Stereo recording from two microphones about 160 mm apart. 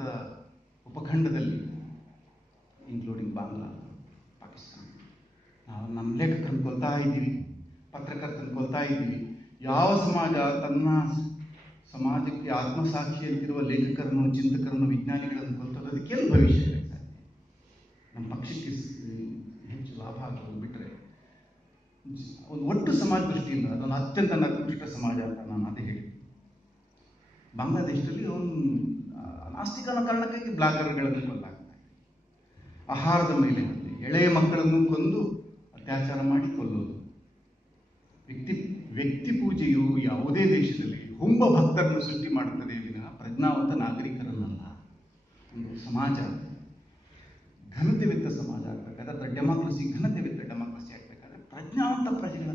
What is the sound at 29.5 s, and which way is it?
A man's voice, 20° left (ahead or behind).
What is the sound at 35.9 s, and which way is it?
A man's voice, 20° left (ahead or behind).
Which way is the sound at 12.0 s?
20° left (ahead or behind).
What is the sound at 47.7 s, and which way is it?
A man's voice, 20° left (ahead or behind).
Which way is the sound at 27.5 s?
20° left (ahead or behind).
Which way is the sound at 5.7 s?
20° left (ahead or behind).